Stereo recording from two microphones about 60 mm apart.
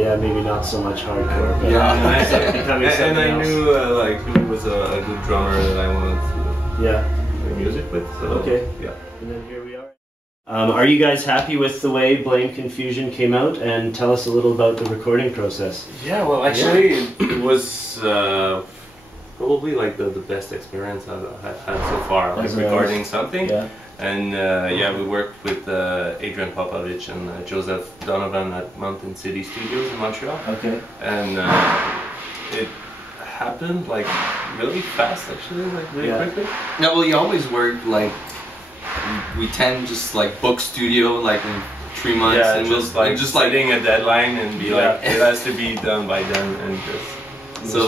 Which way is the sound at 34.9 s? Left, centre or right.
Centre.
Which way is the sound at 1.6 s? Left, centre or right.
Centre.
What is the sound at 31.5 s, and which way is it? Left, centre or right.
Speech, right.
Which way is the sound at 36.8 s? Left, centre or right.
Centre.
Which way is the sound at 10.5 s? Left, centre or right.
Centre.